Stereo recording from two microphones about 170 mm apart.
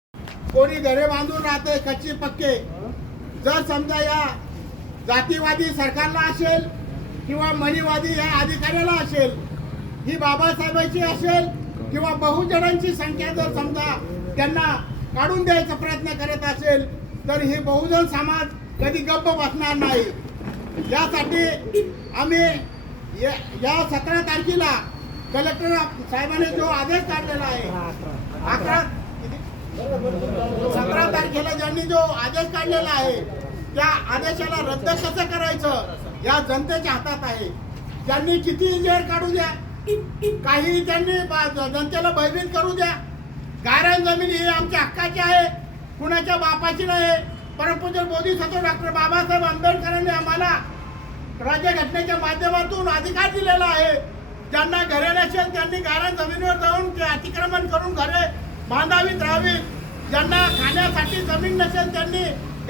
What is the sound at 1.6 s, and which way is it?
A man's voice, 60° right (ahead or behind).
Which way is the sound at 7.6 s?
55° right (ahead or behind).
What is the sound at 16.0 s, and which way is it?
A man's voice, 55° right (ahead or behind).